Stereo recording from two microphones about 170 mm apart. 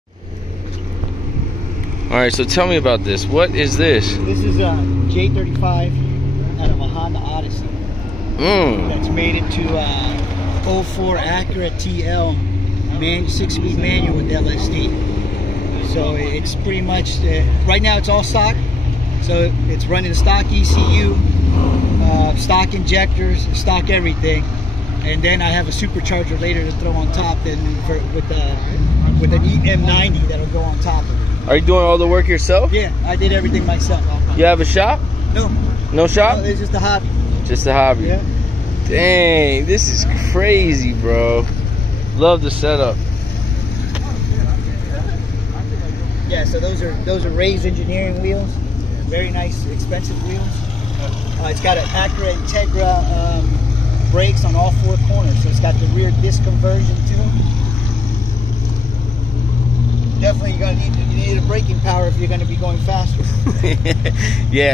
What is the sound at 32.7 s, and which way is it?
Speech, 90° left.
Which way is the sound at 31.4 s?
10° right (ahead or behind).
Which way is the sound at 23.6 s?
90° left.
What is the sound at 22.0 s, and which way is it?
Vehicle, 80° left.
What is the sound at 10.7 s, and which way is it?
Speech, 90° left.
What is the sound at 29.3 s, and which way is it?
Speech, 90° left.